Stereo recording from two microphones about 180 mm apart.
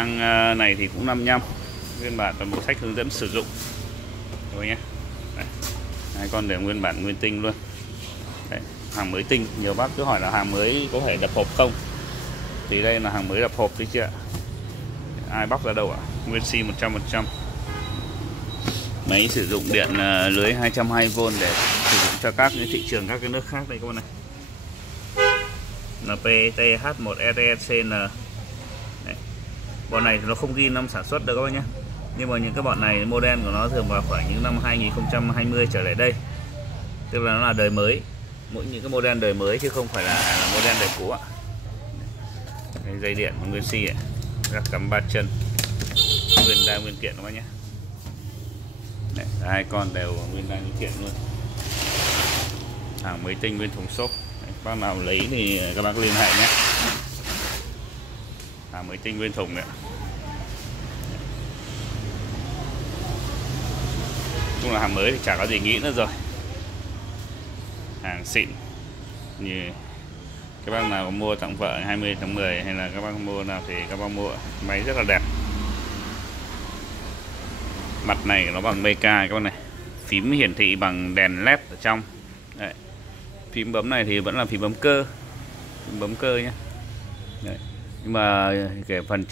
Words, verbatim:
Hàng này thì cũng năm mươi lăm, nguyên bản toàn bộ sách hướng dẫn sử dụng rồi nhé. Đây. Hai con để nguyên bản nguyên tinh luôn. Đấy. Hàng mới tinh, nhiều bác cứ hỏi là hàng mới có thể đập hộp không, thì đây là hàng mới đập hộp đấy chị ạ. Ai bóc ra đâu ạ? Nguyên xi một trăm phần trăm. Máy sử dụng điện uh, lưới hai trăm hai mươi vôn để sử dụng cho các cái thị trường các cái nước khác đây các bạn này. en pê tê hát một e tê xê en. Đấy. Bọn này thì nó không ghi năm sản xuất được các bạn nhé. Nhưng mà những cái bọn này model của nó thường vào khoảng những năm hai nghìn không trăm hai mươi trở lại đây. Tức là nó là đời mới. Mỗi những cái model đời mới chứ không phải là, là model đời cũ ạ. Đây, dây điện của nguyên xi ạ. Rắc cắm ba chân. Nguyên đai nguyên kiện các bạn nhé. Đấy, hai con đều nguyên đai nguyên kiện luôn. Hàng mới tinh nguyên thùng xốp. Đấy, bác nào lấy thì các bác liên hệ nhé. Hàng mới tinh nguyên thùng đấy. Cũng là hàng mới thì chả có gì nghĩ nữa rồi. Hàng xịn. Như các bác nào có mua tặng vợ hai mươi tháng mười hay là các bác mua nào thì các bác mua. Máy rất là đẹp. Mặt này nó bằng bê ca các bác này. Phím hiển thị bằng đèn led ở trong. Đấy. Phím bấm này thì vẫn là phím bấm cơ. Phím bấm cơ nhé. Đấy. Nhưng mà cái phần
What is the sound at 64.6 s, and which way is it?
Speech, 5° left (ahead or behind).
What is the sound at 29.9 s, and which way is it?
Speech, 15° left (ahead or behind).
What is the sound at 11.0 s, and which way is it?
Speech, 40° left (ahead or behind).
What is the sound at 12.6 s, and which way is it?
Speech, 20° left (ahead or behind).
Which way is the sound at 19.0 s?
30° left (ahead or behind).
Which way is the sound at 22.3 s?
20° left (ahead or behind).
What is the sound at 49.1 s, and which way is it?
Speech, 10° left (ahead or behind).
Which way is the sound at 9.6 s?
20° left (ahead or behind).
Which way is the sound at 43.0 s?
10° left (ahead or behind).